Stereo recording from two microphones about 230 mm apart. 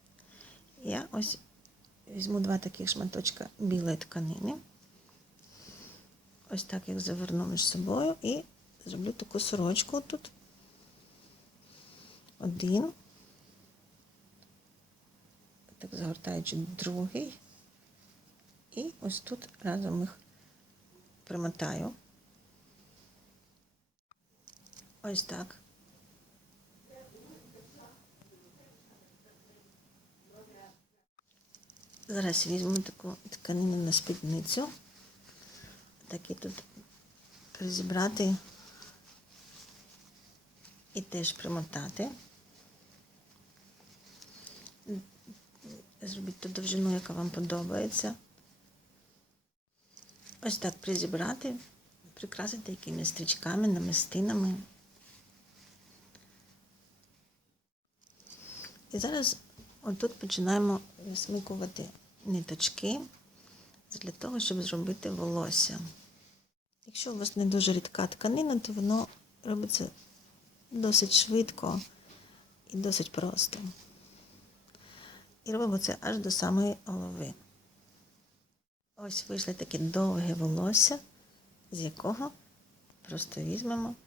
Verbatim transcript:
Я ось візьму два таких шматочка білої тканини. Ось так їх заверну між собою і зроблю таку сорочку тут. Один. Так загортаючи другий. І ось тут разом їх примотаю. Ось так. Зараз візьму таку тканину на спідницю. Так і тут розібрати і теж примотати. Зробіть ту довжину, яка вам подобається. Ось так призібрати, прикрасити якимись стрічками, намистинами. І зараз отут починаємо висмикувати ниточки для того, щоб зробити волосся. Якщо у вас не дуже рідка тканина, то воно робиться досить швидко і досить просто. І робимо це аж до самої голови. Ось вийшло таке довге волосся, з якого просто візьмемо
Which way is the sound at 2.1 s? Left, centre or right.
Centre.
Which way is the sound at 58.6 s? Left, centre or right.
Centre.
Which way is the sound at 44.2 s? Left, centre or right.
Centre.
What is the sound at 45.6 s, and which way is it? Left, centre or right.
Speech, centre.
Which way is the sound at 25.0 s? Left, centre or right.
Centre.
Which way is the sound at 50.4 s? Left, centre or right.
Centre.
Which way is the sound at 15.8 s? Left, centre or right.
Centre.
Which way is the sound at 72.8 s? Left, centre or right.
Left.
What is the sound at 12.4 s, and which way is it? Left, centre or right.
Speech, left.